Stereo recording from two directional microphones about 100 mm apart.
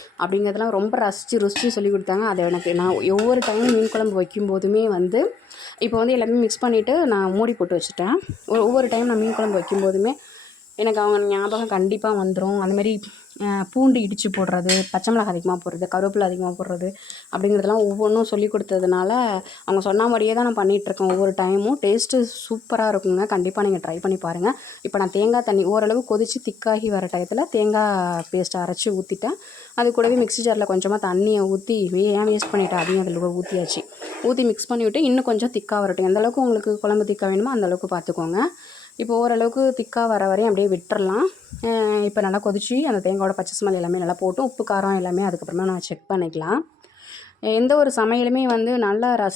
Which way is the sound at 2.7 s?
30° left (ahead or behind).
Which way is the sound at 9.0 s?
30° left (ahead or behind).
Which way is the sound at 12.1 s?
45° left (ahead or behind).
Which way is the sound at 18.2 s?
45° left (ahead or behind).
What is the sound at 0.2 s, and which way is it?
Speech, 40° left (ahead or behind).